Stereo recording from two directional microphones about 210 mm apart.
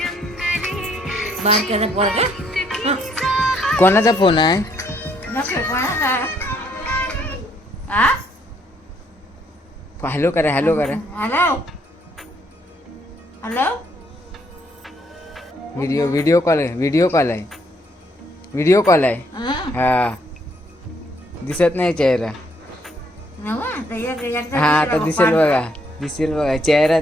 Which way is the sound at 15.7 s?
15° left (ahead or behind).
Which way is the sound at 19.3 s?
20° left (ahead or behind).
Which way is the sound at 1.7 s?
30° right (ahead or behind).